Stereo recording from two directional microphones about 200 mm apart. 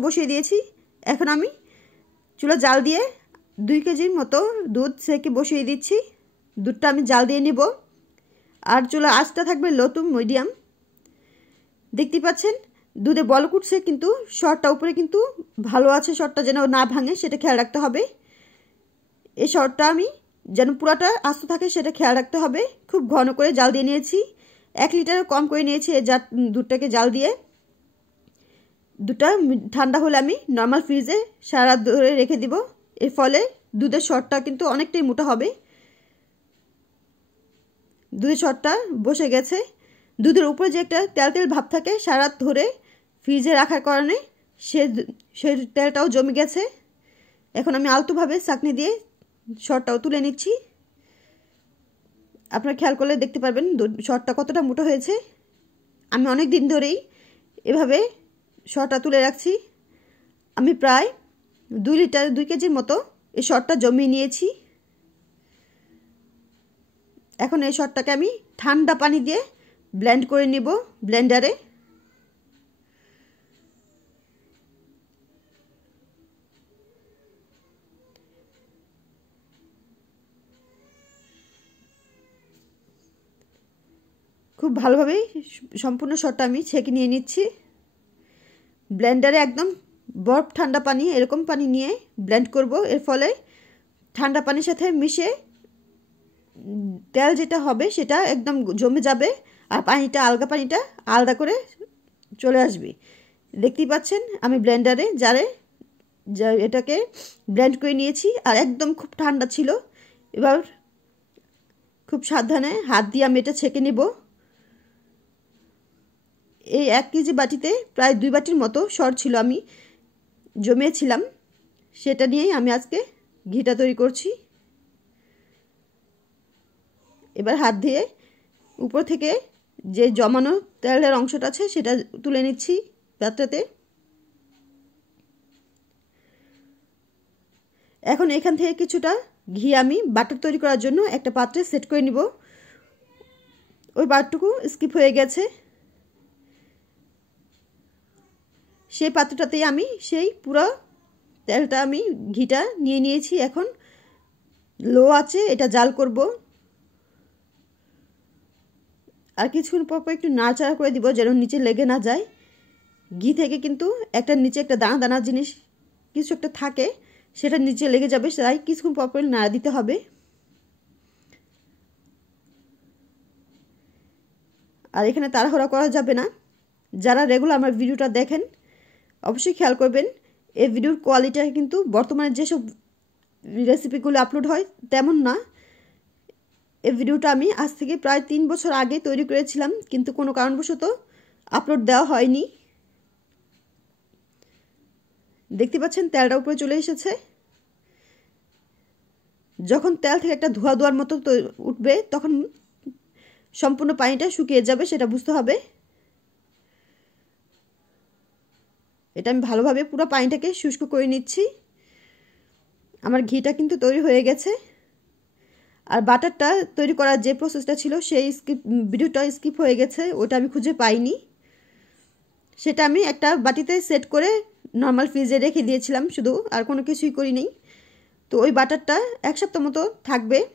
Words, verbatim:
বসিয়ে দিয়েছি। এখন আমি চুলা জাল দিয়ে দুই কেজির মতো দুধ সেকে বসিয়ে দিচ্ছি। দুধটা আমি জাল দিয়ে নিব, আর চুলা আঁচটা থাকবে লো টু মিডিয়াম। দেখতে পাচ্ছেন দুধে বলক উঠছে, কিন্তু শরটা উপরে কিন্তু ভালো আছে, শরটা যেন না ভাঙে সেটা খেয়াল রাখতে হবে। এই শরটা আমি যেন পুরাটা আস্ত থাকে সেটা খেয়াল রাখতে হবে। খুব ঘন করে জাল দিয়ে নিয়েছি, এক লিটারের কম করে নিয়েছি এই যা দুধটাকে জাল দিয়ে। দুধটা ঠান্ডা হলে আমি নর্মাল ফ্রিজে সারা রাত ধরে রেখে দিব। এর ফলে দুধের শরটা কিন্তু অনেকটাই মোটা হবে। দুধের শরটা বসে গেছে। দুধের উপরে যে একটা তেল তেল ভাব থাকে সারা রাত ধরে ফ্রিজে রাখার কারণে সে সেই তেলটাও জমে গেছে। এখন আমি আলতোভাবে ছাঁকনি দিয়ে শরটাও তুলে নিচ্ছি। আপনারা খেয়াল করলে দেখতে পারবেন শরটা কতটা মোটা হয়েছে। আমি অনেক দিন ধরেই এভাবে শরটা তুলে রাখছি। আমি প্রায় দুই লিটার দুই কেজির মতো এই শরটা জমিয়ে নিয়েছি। এখন এই শরটাকে আমি ঠান্ডা পানি দিয়ে ব্লেন্ড করে নিব ব্লেন্ডারে। খুব ভালোভাবে সম্পূর্ণ শরটা আমি ছেঁকে নিয়ে নিচ্ছি। ব্লেন্ডারে একদম বরফ ঠান্ডা পানি এরকম পানি নিয়ে ব্লেন্ড করব। এর ফলে ঠান্ডা পানির সাথে মিশে তেল যেটা হবে সেটা একদম জমে যাবে, আর পানিটা আলগা পানিটা আলাদা করে চলে আসবে। দেখতেই পাচ্ছেন আমি ব্লেন্ডারে জারে এটাকে ব্লেন্ড করে নিয়েছি, আর একদম খুব ঠান্ডা ছিল। এবার খুব সাবধানে হাত দিয়ে আমি এটা ছেঁকে নেব। এই এক কেজি বাটিতে প্রায় দুই বাটির মতো শর ছিল আমি জমিয়েছিলাম, সেটা নিয়েই আমি আজকে ঘিটা তৈরি করছি। এবার হাত দিয়ে উপর থেকে যে জমানো তেলের অংশটা আছে সেটা তুলে নিচ্ছি পাত্রতে। এখন এখান থেকে কিছুটা ঘি আমি বাটার তৈরি করার জন্য একটা পাত্রে সেট করে নিব। ওই পাত্রটুকু স্কিপ হয়ে গেছে, সেই পাত্রটাতেই আমি সেই পুরো তেলটা আমি ঘিটা নিয়ে নিয়েছি। এখন লো আছে এটা জাল করব, আর কিছুক্ষণ পর পর একটু নাড়াচাড়া করে দিব যেন নিচে লেগে না যায়। ঘি থেকে কিন্তু একটা নিচে একটা দানা দানা জিনিস কিছু একটা থাকে, সেটা নিচে লেগে যাবে, তাই কিছুক্ষণ পর পর নাড়া দিতে হবে। আর এখানে তাড়াহুড়া করা যাবে না। যারা রেগুলার আমার ভিডিওটা দেখেন অবশ্যই খেয়াল করবেন, এই ভিডিওর কোয়ালিটিটা কিন্তু বর্তমানে যেসব রেসিপিগুলো আপলোড হয় তেমন না। এই ভিডিওটা আমি আজ থেকে প্রায় তিন বছর আগে তৈরি করেছিলাম, কিন্তু কোনো কারণবশত আপলোড দেওয়া হয়নি। দেখতে পাচ্ছেন তেলটা উপরে চলে এসেছে। যখন তেল থেকে একটা ধোয়া ধোয়ার মতো উঠবে তখন সম্পূর্ণ পানিটা শুকিয়ে যাবে, সেটা বুঝতে হবে। এটা আমি ভালোভাবে পুরো পানিটাকে শুষ্ক করে নিচ্ছি। আমার ঘিটা কিন্তু তৈরি হয়ে গেছে। আর বাটারটা তৈরি করার যে প্রসেসটা ছিল সেই স্কিপ ভিডিওটা স্কিপ হয়ে গেছে, ওটা আমি খুঁজে পাইনি। সেটা আমি একটা বাটিতে সেট করে নর্মাল ফ্রিজে রেখে দিয়েছিলাম শুধু, আর কোনো কিছুই করি নেই। তো ওই বাটারটা এক সপ্তাহ মতো থাকবে।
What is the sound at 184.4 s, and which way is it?
A woman's voice, 5° left (ahead or behind).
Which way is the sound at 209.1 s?
5° left (ahead or behind).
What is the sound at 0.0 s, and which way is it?
Speech, 5° left (ahead or behind).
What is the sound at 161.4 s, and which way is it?
A woman's voice, 5° left (ahead or behind).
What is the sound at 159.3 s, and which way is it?
A woman's voice, 5° left (ahead or behind).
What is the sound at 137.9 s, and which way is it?
Speech, 5° left (ahead or behind).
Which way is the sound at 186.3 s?
5° left (ahead or behind).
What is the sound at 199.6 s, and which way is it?
A woman's voice, 5° left (ahead or behind).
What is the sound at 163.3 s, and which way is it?
A woman's voice, 5° left (ahead or behind).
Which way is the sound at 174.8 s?
5° left (ahead or behind).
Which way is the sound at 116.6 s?
5° left (ahead or behind).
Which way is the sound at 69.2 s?
5° left (ahead or behind).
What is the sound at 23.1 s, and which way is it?
Speech, 5° left (ahead or behind).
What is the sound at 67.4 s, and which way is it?
A woman's voice, 5° left (ahead or behind).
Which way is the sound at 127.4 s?
5° left (ahead or behind).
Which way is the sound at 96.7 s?
5° left (ahead or behind).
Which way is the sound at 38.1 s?
5° left (ahead or behind).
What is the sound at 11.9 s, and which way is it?
Speech, 10° left (ahead or behind).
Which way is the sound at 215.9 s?
5° left (ahead or behind).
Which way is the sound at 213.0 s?
5° left (ahead or behind).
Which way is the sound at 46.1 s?
5° left (ahead or behind).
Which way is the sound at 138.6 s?
5° left (ahead or behind).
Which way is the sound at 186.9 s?
5° left (ahead or behind).